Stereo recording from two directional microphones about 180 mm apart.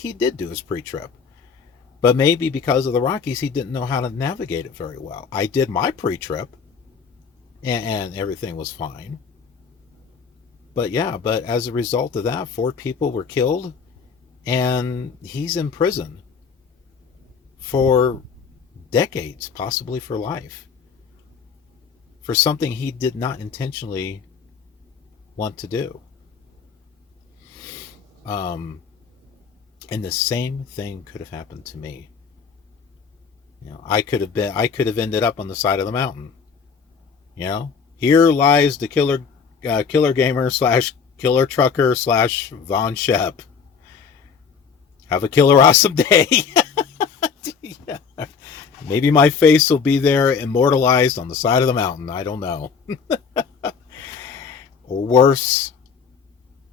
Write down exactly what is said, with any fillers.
he did do his pre-trip. But maybe because of the Rockies, he didn't know how to navigate it very well. I did my pre-trip, and, and everything was fine. But yeah, but as a result of that, four people were killed, and he's in prison for decades, possibly for life, for something he did not intentionally want to do. Um, and the same thing could have happened to me. You know, I could have been, I could have ended up on the side of the mountain. You know, here lies the killer, uh, killer gamer slash killer trucker slash Von Shep. Have a killer awesome day. Yeah. Maybe my face will be there immortalized on the side of the mountain. I don't know. Or worse.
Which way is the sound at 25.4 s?
15° left (ahead or behind).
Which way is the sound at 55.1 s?
30° left (ahead or behind).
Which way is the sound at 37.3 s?
20° left (ahead or behind).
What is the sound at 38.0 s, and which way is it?
Speech, 15° left (ahead or behind).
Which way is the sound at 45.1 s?
15° left (ahead or behind).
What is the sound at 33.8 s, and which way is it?
Speech, 15° left (ahead or behind).